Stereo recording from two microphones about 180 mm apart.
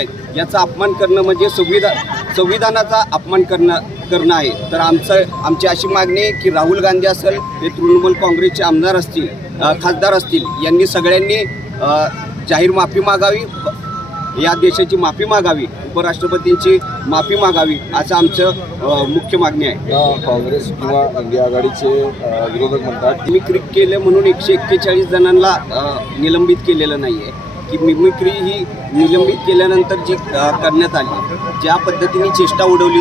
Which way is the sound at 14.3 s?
5° right (ahead or behind).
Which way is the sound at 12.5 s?
5° right (ahead or behind).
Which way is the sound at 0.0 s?
5° right (ahead or behind).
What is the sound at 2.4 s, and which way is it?
A man's voice, 30° right (ahead or behind).